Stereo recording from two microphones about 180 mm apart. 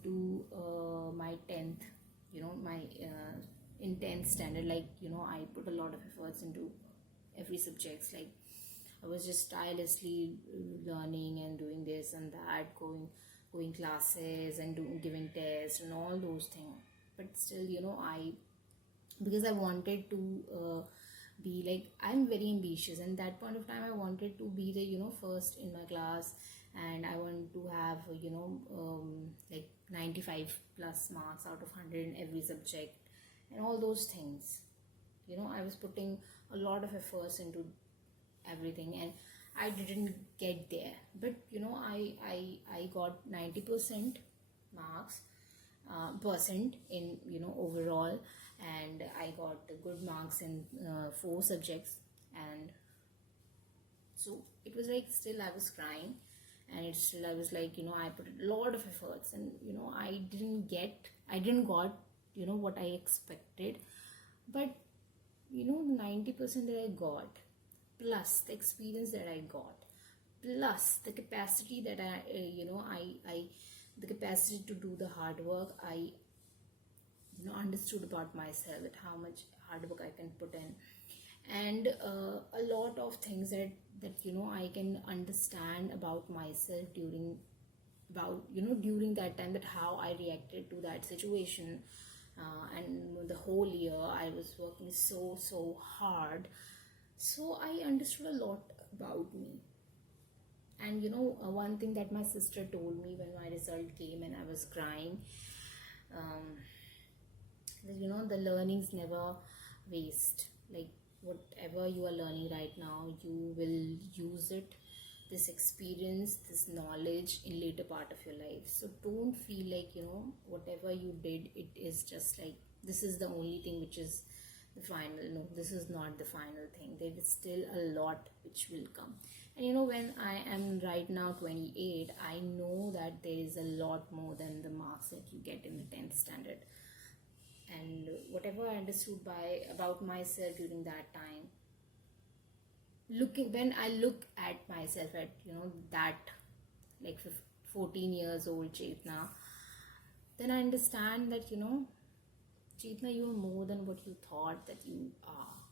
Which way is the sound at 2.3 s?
50° right (ahead or behind).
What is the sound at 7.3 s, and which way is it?
A woman's voice, 50° right (ahead or behind).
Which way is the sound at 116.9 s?
55° right (ahead or behind).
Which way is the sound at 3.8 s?
50° right (ahead or behind).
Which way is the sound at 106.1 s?
50° right (ahead or behind).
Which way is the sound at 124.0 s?
50° right (ahead or behind).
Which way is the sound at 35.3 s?
50° right (ahead or behind).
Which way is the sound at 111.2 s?
50° right (ahead or behind).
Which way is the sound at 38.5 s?
50° right (ahead or behind).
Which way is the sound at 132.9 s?
50° right (ahead or behind).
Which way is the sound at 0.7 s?
50° right (ahead or behind).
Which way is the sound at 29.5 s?
50° right (ahead or behind).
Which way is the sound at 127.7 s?
50° right (ahead or behind).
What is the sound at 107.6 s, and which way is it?
A woman's voice, 50° right (ahead or behind).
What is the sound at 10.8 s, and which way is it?
A woman's voice, 45° right (ahead or behind).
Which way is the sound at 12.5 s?
50° right (ahead or behind).